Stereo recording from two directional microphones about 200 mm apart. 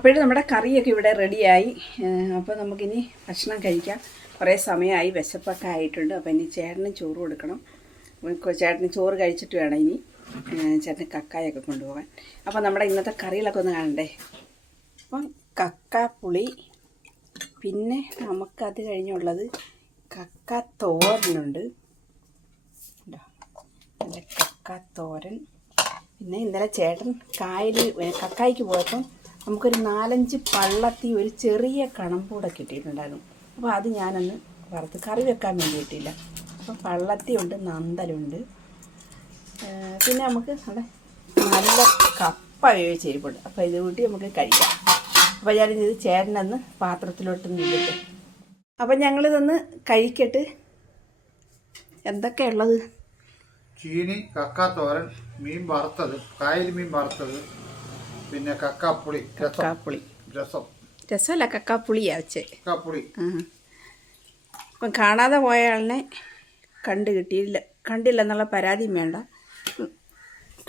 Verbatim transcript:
അപ്പോൾ നമ്മുടെ കറിയൊക്കെ ഇവിടെ റെഡിയായി. അപ്പോൾ നമുക്കിനി ഭക്ഷണം കഴിക്കാം. കുറേ സമയമായി, വിശപ്പൊക്കെ ആയിട്ടുണ്ട്. അപ്പോൾ ഇനി ചേട്ടന് ചോറ് കൊടുക്കണം. ചേട്ടന് ചോറ് കഴിച്ചിട്ട് വേണം ഇനി ചേട്ടന് കക്കായൊക്കെ കൊണ്ടുപോകാൻ. അപ്പോൾ നമ്മുടെ ഇന്നത്തെ കറികളൊക്കെ ഒന്ന് കാണണ്ടേ. അപ്പം കക്ക പുളി, പിന്നെ നമുക്കത് കഴിഞ്ഞുള്ളത് കക്ക തോരനുണ്ട്. നല്ല കക്ക തോരൻ. പിന്നെ ഇന്നലെ ചേട്ടൻ കായൽ കക്കായ്ക്ക് പോയപ്പം നമുക്കൊരു നാലഞ്ച് പള്ളത്തി ഒരു ചെറിയ കണമ്പൂടെ കിട്ടിയിട്ടുണ്ടായിരുന്നു. അപ്പോൾ അത് ഞാനൊന്ന് വറുത്ത് കറി വെക്കാൻ വേണ്ടി കിട്ടിയില്ല. അപ്പോൾ പള്ളത്തിയുണ്ട്, നന്തലുണ്ട്, പിന്നെ നമുക്ക് അവിടെ നല്ല കപ്പ വേവിച്ചിരിപ്പുണ്ട്. അപ്പോൾ ഇത് കൂട്ടി നമുക്ക് കഴിക്കാം. അപ്പോൾ ഞാനിത് ചേട്ടനൊന്ന് പാത്രത്തിലോട്ടൊന്ന് ഇട്ടിട്ട് അപ്പം ഞങ്ങളിതൊന്ന് കഴിക്കട്ട്. എന്തൊക്കെയുള്ളത്? ചീനി, കക്കാത്തോരൻ, മീൻ വറുത്തത്, കായൽ മീൻ വറുത്തത്, പിന്നെ കക്കാപ്പുളി. കക്കാപ്പുളി രസം രസമല്ല, കക്കാപ്പുളിയാ വെച്ചേ. കക്കാപ്പുളി. അപ്പം കാണാതെ പോയ ആളിനെ കണ്ടു കിട്ടിയില്ല കണ്ടില്ല എന്നുള്ള പരാതിയും വേണ്ട.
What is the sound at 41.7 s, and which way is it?
Speech, 15° right (ahead or behind).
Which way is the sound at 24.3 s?
5° right (ahead or behind).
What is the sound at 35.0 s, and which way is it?
Speech, 10° right (ahead or behind).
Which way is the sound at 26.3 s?
15° right (ahead or behind).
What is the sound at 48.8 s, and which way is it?
Speech, 10° right (ahead or behind).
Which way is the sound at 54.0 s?
5° left (ahead or behind).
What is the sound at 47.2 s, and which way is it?
Speech, centre (ahead or behind).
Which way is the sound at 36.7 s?
10° right (ahead or behind).